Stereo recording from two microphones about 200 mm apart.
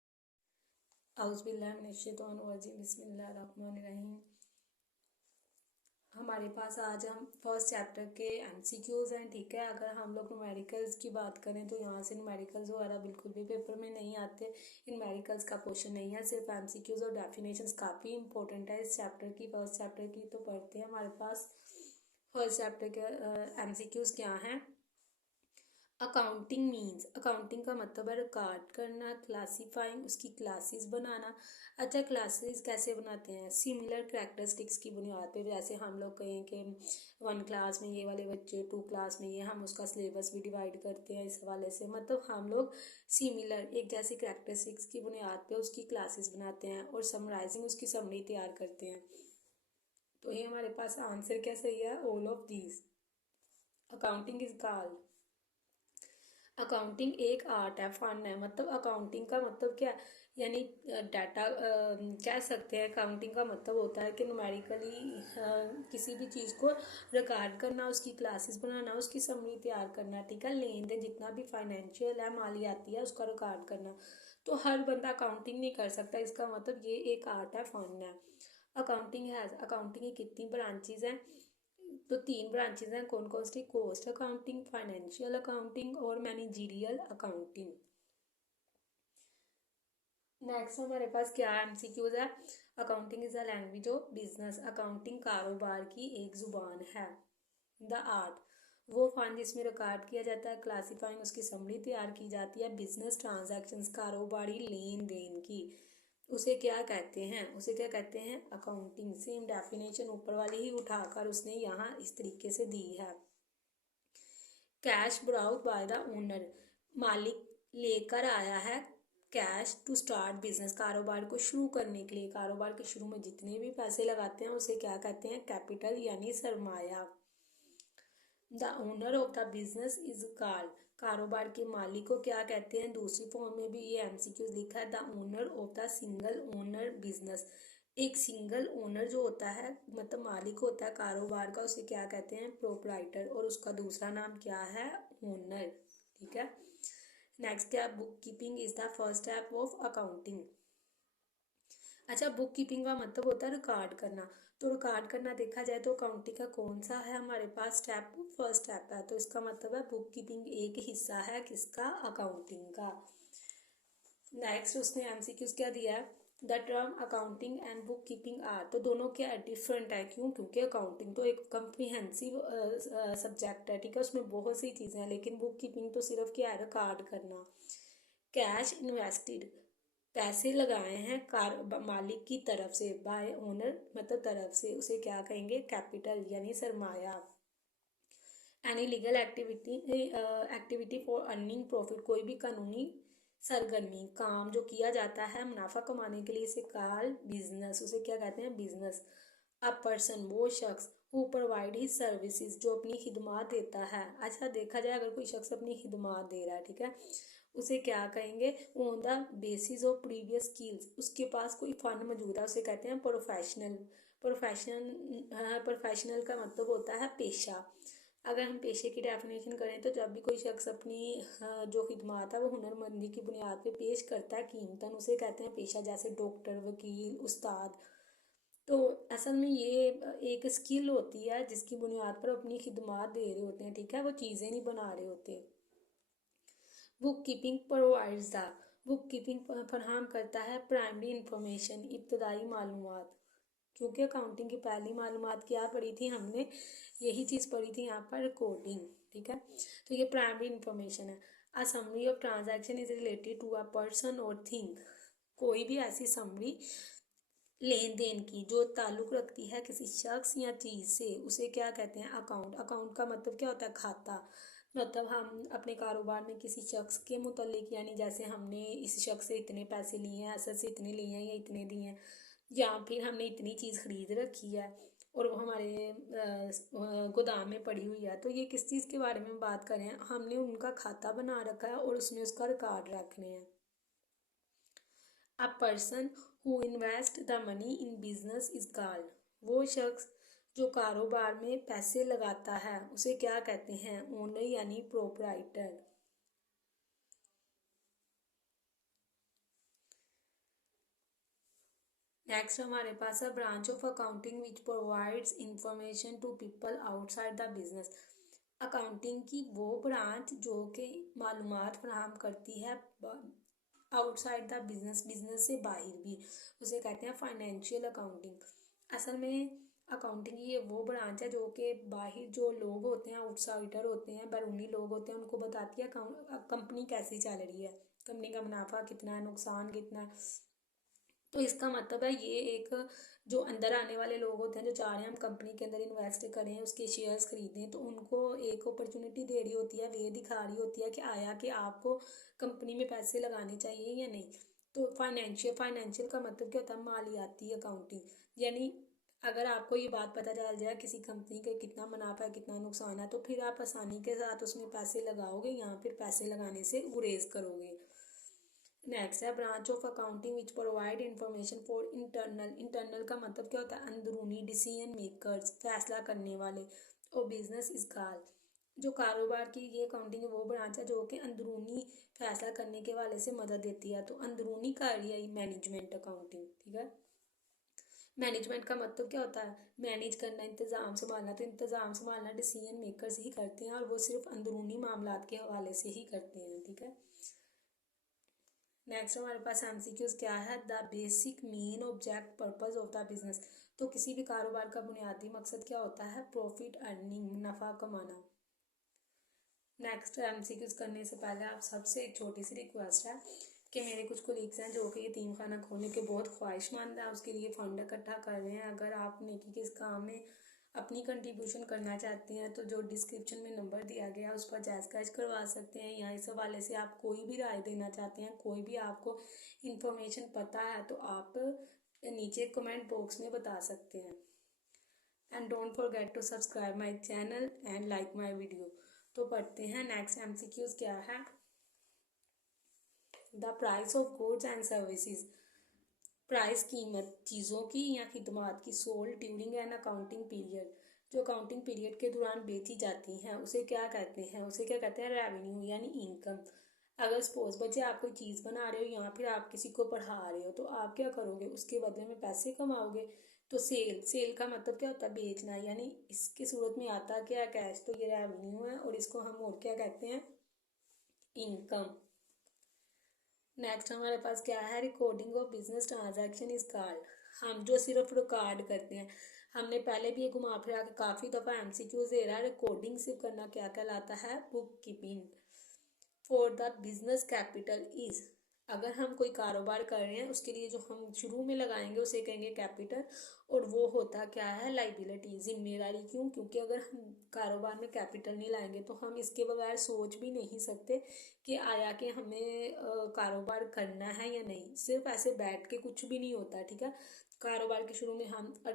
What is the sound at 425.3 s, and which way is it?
A woman's voice, 50° left (ahead or behind).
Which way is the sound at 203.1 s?
40° left (ahead or behind).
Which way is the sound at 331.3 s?
45° left (ahead or behind).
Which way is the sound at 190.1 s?
40° left (ahead or behind).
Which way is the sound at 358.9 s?
45° left (ahead or behind).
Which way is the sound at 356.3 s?
45° left (ahead or behind).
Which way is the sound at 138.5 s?
50° left (ahead or behind).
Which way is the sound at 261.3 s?
50° left (ahead or behind).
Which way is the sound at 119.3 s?
50° left (ahead or behind).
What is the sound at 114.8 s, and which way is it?
A woman's voice, 45° left (ahead or behind).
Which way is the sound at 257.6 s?
50° left (ahead or behind).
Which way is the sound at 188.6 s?
40° left (ahead or behind).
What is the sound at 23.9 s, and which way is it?
Speech, 45° left (ahead or behind).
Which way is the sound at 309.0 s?
50° left (ahead or behind).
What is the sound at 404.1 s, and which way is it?
A woman's voice, 45° left (ahead or behind).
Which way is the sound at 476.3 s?
45° left (ahead or behind).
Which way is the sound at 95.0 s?
45° left (ahead or behind).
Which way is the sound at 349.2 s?
50° left (ahead or behind).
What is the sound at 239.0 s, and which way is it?
A woman's voice, 40° left (ahead or behind).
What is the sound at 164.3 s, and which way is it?
A woman's voice, 40° left (ahead or behind).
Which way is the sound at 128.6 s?
45° left (ahead or behind).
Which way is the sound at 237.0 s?
40° left (ahead or behind).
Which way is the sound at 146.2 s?
45° left (ahead or behind).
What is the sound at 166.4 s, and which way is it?
A woman's voice, 40° left (ahead or behind).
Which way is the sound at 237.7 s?
40° left (ahead or behind).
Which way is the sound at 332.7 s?
50° left (ahead or behind).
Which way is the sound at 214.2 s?
40° left (ahead or behind).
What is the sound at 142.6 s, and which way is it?
Speech, 45° left (ahead or behind).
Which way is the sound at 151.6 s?
45° left (ahead or behind).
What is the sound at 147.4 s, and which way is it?
Speech, 50° left (ahead or behind).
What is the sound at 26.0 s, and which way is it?
Speech, 45° left (ahead or behind).